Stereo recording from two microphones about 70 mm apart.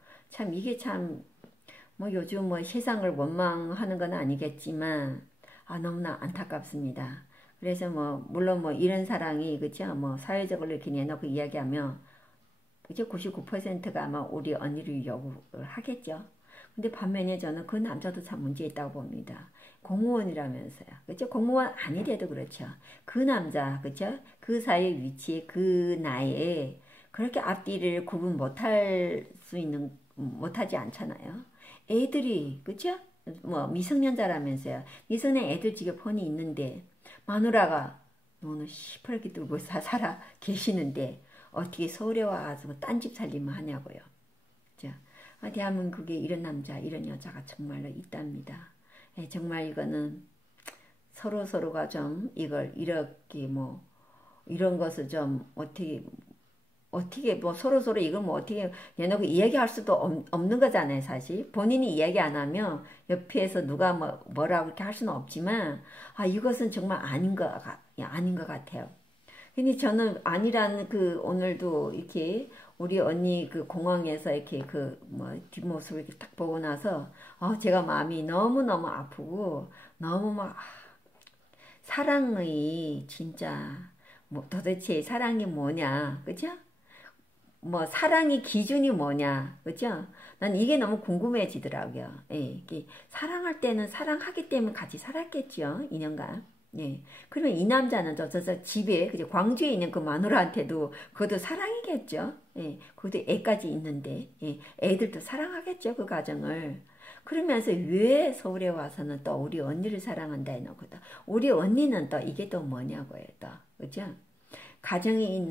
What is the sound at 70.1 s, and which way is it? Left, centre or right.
Speech, left.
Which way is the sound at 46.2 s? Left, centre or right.
Left.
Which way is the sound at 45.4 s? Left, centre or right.
Left.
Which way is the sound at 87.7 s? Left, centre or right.
Left.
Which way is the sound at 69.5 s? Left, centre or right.
Left.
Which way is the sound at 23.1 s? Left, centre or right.
Left.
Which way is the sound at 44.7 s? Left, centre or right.
Centre.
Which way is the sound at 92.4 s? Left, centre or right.
Left.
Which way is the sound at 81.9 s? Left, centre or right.
Centre.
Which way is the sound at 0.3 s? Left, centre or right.
Left.